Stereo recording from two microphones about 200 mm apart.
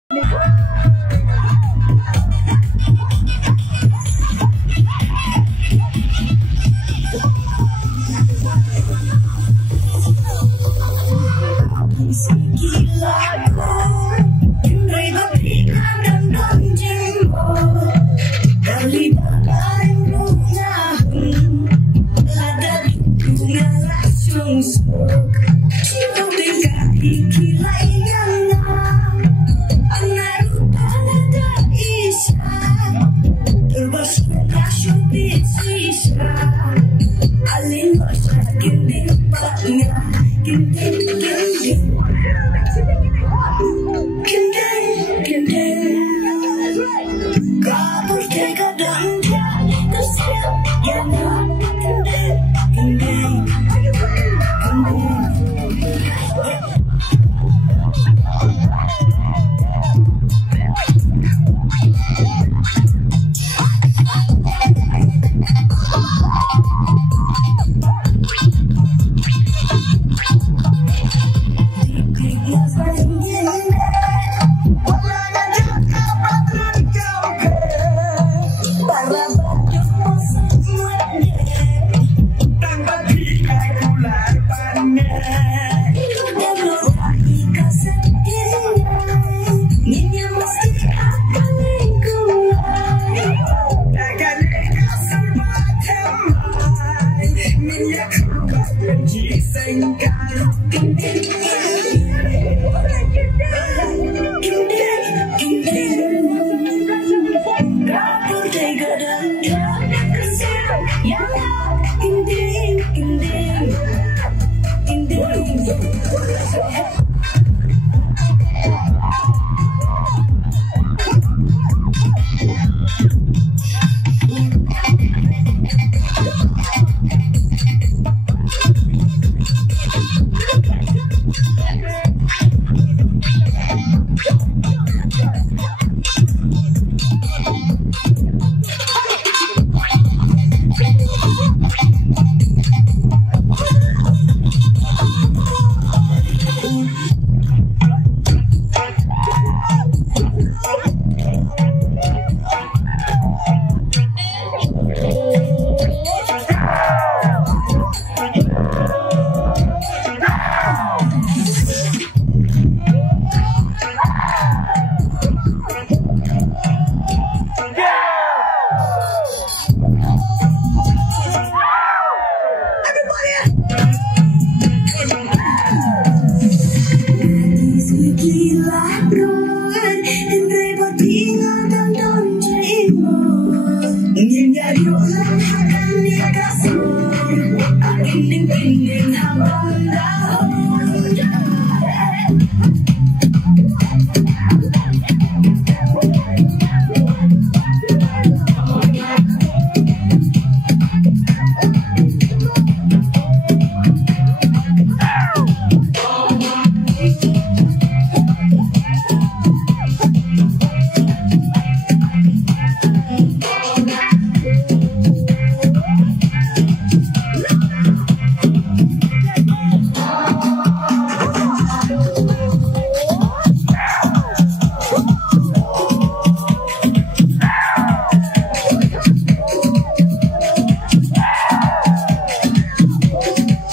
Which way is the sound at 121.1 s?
45° right (ahead or behind).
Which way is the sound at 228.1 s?
45° right (ahead or behind).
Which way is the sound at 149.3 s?
35° right (ahead or behind).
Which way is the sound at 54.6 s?
45° right (ahead or behind).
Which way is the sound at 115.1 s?
50° right (ahead or behind).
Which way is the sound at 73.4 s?
15° right (ahead or behind).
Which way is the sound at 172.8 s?
40° right (ahead or behind).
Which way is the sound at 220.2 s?
20° right (ahead or behind).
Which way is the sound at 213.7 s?
45° right (ahead or behind).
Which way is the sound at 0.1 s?
35° right (ahead or behind).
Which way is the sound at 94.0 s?
45° right (ahead or behind).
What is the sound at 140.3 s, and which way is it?
Music, 30° right (ahead or behind).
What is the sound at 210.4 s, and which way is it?
Music, 45° right (ahead or behind).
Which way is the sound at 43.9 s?
50° right (ahead or behind).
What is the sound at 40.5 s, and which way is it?
Music, 45° right (ahead or behind).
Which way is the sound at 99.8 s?
50° right (ahead or behind).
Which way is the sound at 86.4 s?
40° right (ahead or behind).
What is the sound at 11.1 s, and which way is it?
Music, 20° right (ahead or behind).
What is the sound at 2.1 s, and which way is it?
Music, 45° right (ahead or behind).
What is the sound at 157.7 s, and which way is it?
Music, 35° right (ahead or behind).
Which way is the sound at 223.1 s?
25° right (ahead or behind).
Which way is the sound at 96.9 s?
50° right (ahead or behind).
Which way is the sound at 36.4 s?
45° right (ahead or behind).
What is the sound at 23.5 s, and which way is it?
Music, 45° right (ahead or behind).